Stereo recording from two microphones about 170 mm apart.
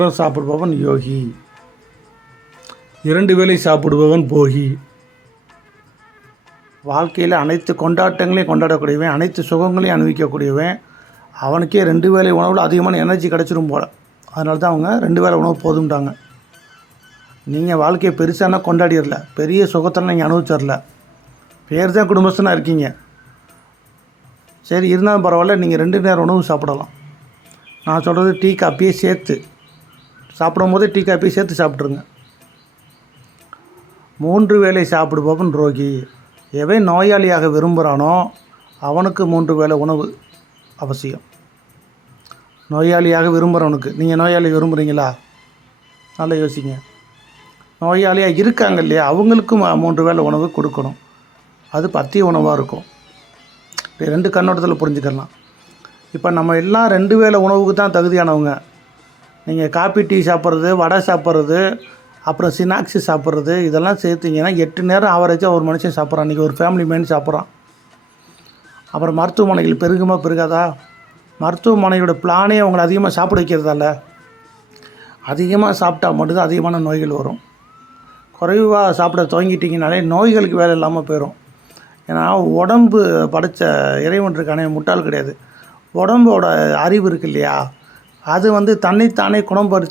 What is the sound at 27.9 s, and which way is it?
A man's voice, 15° right (ahead or behind).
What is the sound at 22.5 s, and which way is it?
A man's voice, 15° right (ahead or behind).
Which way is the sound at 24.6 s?
20° right (ahead or behind).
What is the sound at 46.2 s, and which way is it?
Speech, 15° right (ahead or behind).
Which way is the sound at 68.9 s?
20° right (ahead or behind).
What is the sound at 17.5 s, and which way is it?
A man's voice, 20° right (ahead or behind).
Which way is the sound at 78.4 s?
15° right (ahead or behind).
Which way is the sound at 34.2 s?
15° right (ahead or behind).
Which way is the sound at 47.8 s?
20° right (ahead or behind).